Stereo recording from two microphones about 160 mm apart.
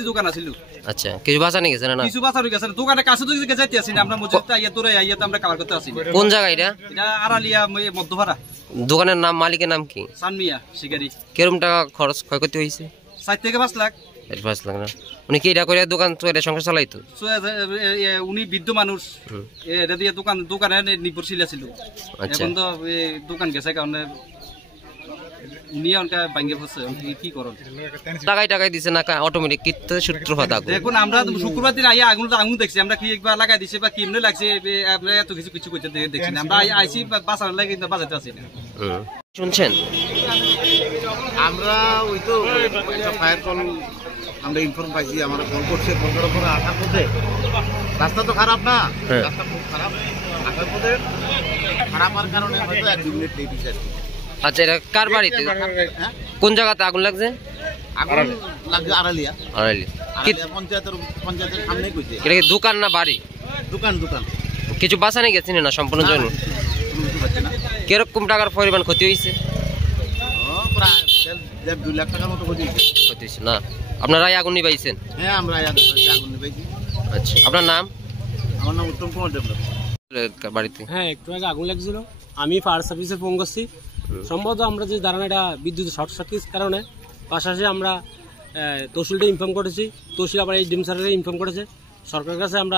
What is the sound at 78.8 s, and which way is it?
Speech, 20° left (ahead or behind).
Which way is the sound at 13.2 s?
25° left (ahead or behind).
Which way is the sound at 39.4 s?
Centre (ahead or behind).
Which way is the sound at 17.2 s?
25° left (ahead or behind).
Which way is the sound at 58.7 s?
30° left (ahead or behind).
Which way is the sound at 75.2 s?
25° left (ahead or behind).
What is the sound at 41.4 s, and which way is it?
A man's voice, 20° left (ahead or behind).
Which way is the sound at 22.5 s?
25° left (ahead or behind).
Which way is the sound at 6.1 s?
Centre (ahead or behind).